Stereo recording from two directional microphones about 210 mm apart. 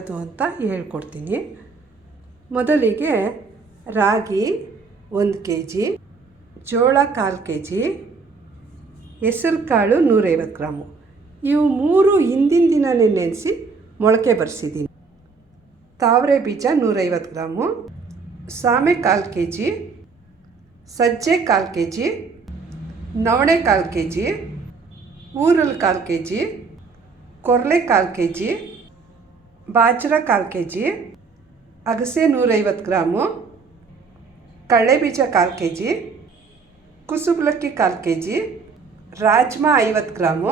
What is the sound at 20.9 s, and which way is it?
Speech, 15° right (ahead or behind).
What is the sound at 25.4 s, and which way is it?
Speech, 15° right (ahead or behind).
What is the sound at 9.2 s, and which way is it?
A woman's voice, 10° right (ahead or behind).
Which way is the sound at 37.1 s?
10° right (ahead or behind).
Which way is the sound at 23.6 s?
15° right (ahead or behind).